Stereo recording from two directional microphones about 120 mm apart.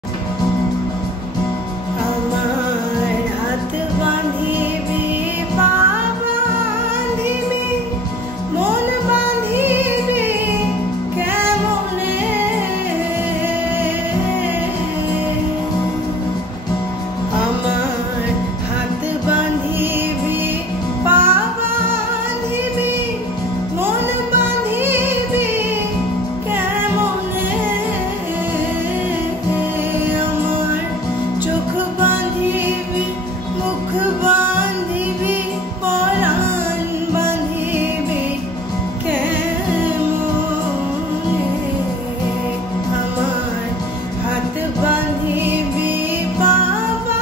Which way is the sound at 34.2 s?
20° right (ahead or behind).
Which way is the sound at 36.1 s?
15° right (ahead or behind).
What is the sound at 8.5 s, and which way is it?
Female singing, 15° right (ahead or behind).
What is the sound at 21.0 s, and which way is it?
Music, 20° right (ahead or behind).